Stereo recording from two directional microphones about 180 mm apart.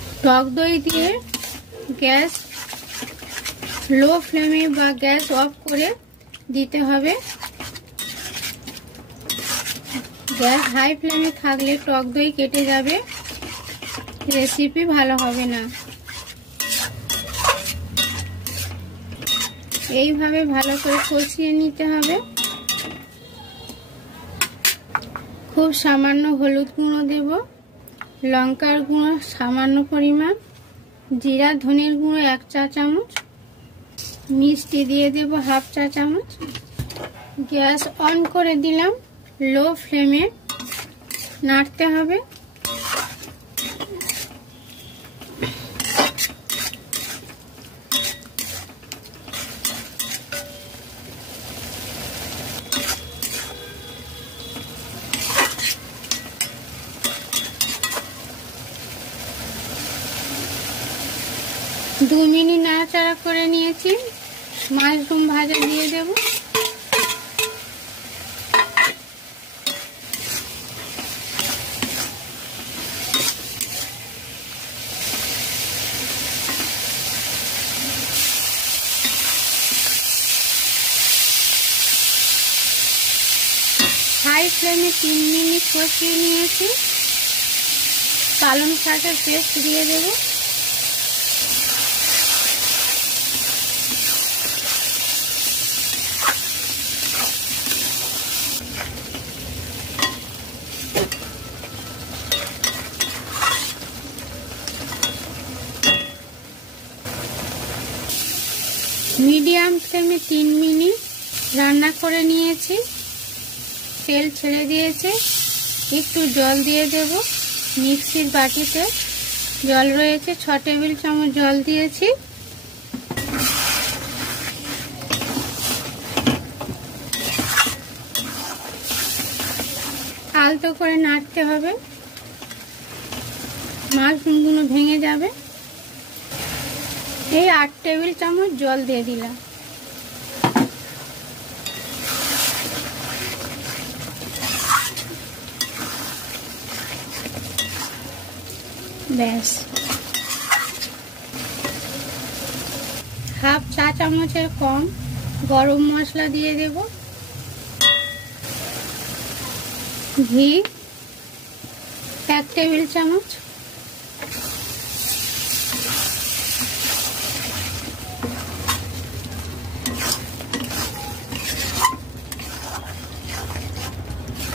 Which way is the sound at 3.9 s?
75° right (ahead or behind).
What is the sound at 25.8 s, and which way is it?
Speech, 75° right (ahead or behind).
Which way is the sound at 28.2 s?
75° right (ahead or behind).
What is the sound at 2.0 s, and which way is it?
Speech, 75° right (ahead or behind).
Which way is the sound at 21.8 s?
75° right (ahead or behind).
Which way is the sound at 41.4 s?
75° right (ahead or behind).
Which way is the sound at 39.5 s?
70° right (ahead or behind).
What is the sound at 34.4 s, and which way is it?
Speech, 70° right (ahead or behind).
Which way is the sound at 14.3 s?
75° right (ahead or behind).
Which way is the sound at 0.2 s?
75° right (ahead or behind).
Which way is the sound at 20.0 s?
70° right (ahead or behind).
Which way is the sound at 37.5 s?
65° right (ahead or behind).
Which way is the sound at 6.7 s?
75° right (ahead or behind).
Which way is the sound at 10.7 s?
70° right (ahead or behind).